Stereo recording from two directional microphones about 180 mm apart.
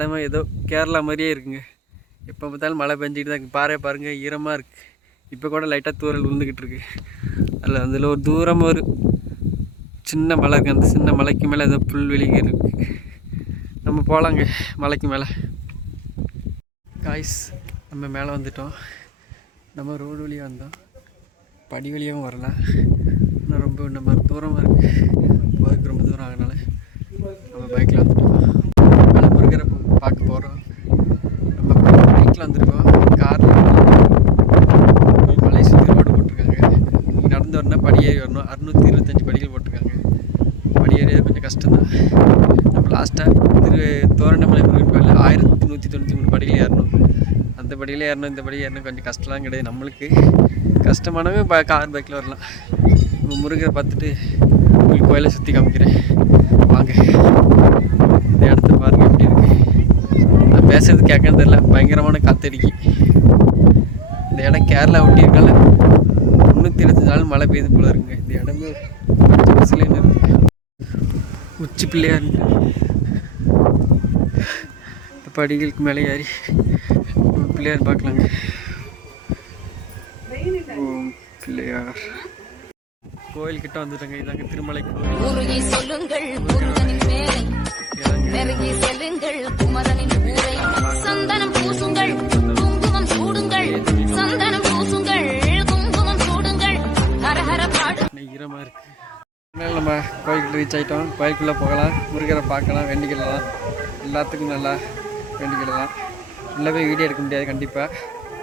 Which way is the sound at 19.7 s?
25° right (ahead or behind).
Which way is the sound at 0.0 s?
10° left (ahead or behind).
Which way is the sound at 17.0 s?
5° left (ahead or behind).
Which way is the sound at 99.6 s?
Centre (ahead or behind).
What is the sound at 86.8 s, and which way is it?
Music, centre (ahead or behind).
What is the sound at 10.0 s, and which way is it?
Speech, centre (ahead or behind).